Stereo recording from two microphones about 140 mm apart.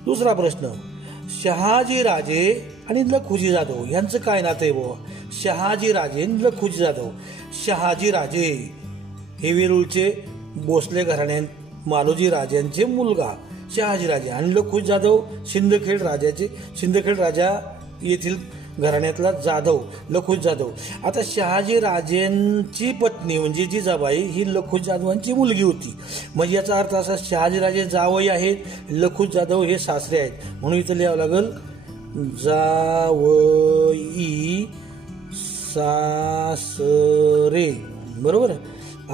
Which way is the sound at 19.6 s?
40° right (ahead or behind).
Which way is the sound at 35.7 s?
40° right (ahead or behind).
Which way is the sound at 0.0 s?
45° right (ahead or behind).